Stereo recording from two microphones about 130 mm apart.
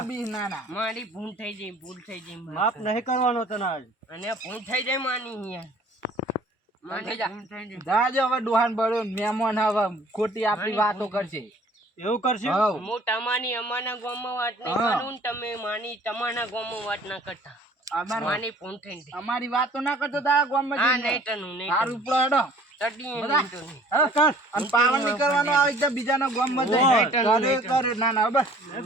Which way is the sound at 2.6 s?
60° left (ahead or behind).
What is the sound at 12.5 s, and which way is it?
A man's voice, centre (ahead or behind).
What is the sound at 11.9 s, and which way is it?
Speech, 65° left (ahead or behind).